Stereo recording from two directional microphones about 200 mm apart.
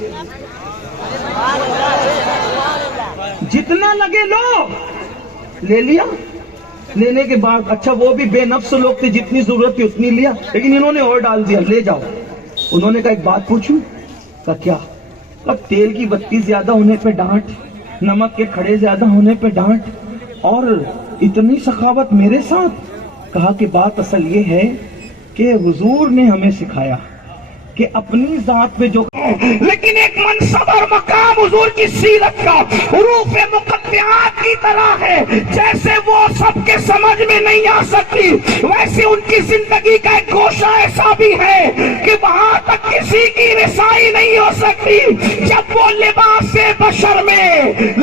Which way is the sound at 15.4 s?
40° right (ahead or behind).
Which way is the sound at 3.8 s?
50° right (ahead or behind).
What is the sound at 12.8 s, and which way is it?
A man's voice, 50° right (ahead or behind).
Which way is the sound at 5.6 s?
50° right (ahead or behind).